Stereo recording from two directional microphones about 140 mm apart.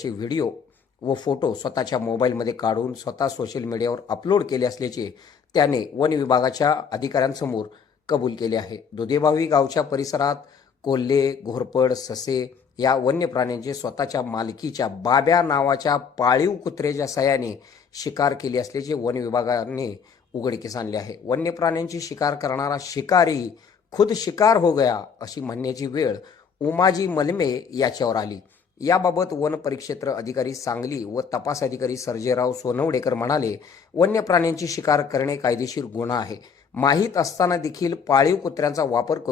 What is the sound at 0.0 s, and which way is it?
Speech, 30° left (ahead or behind).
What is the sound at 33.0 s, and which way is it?
Speech, 25° left (ahead or behind).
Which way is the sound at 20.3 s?
25° left (ahead or behind).